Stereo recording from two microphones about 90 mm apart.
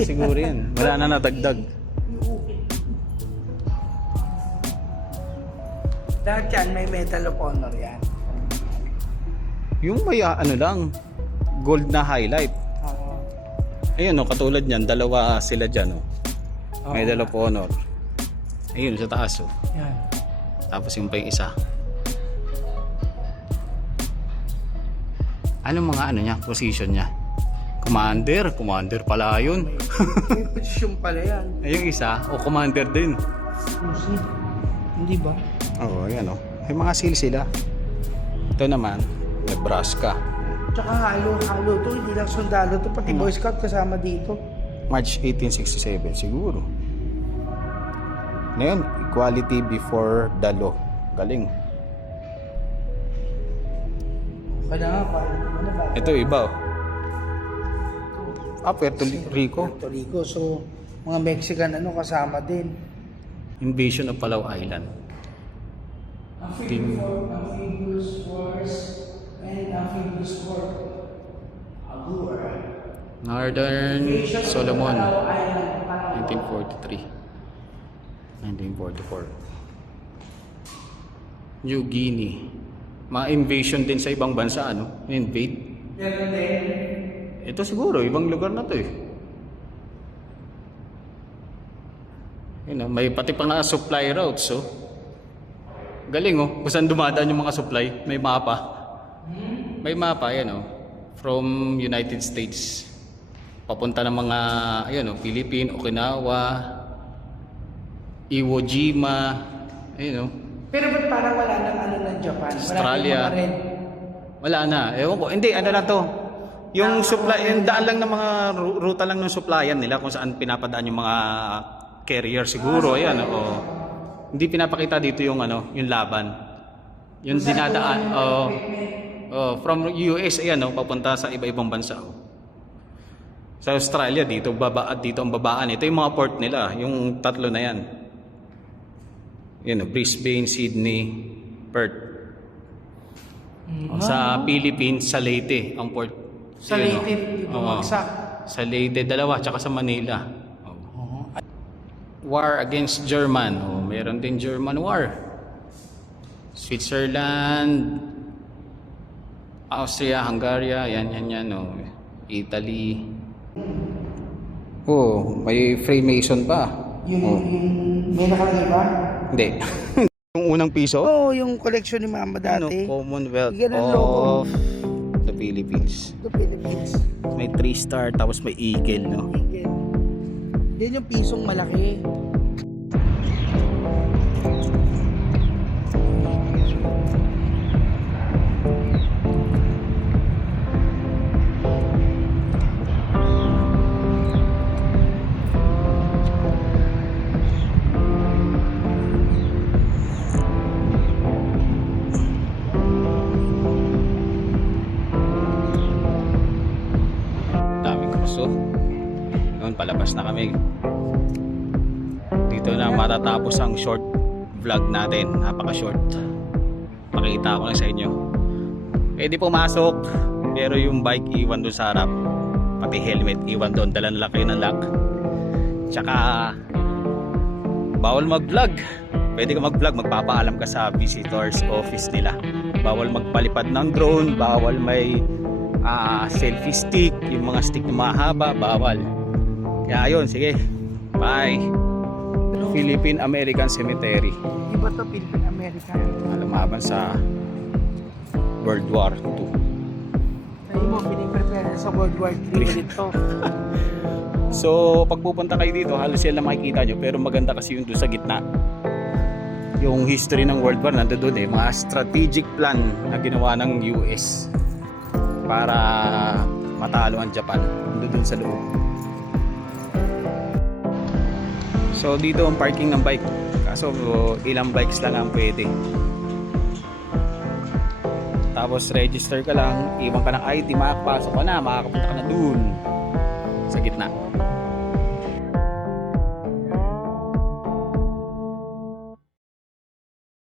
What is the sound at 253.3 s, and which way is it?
Speech, 25° right (ahead or behind).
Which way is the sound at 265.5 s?
35° right (ahead or behind).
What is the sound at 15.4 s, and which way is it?
Speech, 30° right (ahead or behind).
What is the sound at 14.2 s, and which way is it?
Speech, 65° right (ahead or behind).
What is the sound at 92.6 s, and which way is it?
A man's voice, 20° right (ahead or behind).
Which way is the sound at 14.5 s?
45° right (ahead or behind).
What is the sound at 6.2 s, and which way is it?
Speech, 20° left (ahead or behind).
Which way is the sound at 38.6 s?
5° right (ahead or behind).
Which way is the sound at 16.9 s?
25° right (ahead or behind).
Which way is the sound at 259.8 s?
30° right (ahead or behind).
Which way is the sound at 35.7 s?
Centre (ahead or behind).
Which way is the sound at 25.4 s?
5° left (ahead or behind).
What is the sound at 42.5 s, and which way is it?
Speech, 5° left (ahead or behind).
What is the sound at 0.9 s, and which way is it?
Speech, 25° right (ahead or behind).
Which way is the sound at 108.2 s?
5° right (ahead or behind).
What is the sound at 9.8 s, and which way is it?
Speech, centre (ahead or behind).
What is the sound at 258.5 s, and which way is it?
Music, centre (ahead or behind).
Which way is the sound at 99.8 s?
Centre (ahead or behind).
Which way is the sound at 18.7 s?
20° right (ahead or behind).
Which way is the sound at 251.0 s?
Centre (ahead or behind).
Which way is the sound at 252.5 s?
35° right (ahead or behind).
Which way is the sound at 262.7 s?
55° right (ahead or behind).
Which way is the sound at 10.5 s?
20° right (ahead or behind).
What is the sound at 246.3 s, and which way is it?
Speech, 35° right (ahead or behind).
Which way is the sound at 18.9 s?
Centre (ahead or behind).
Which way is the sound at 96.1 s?
10° right (ahead or behind).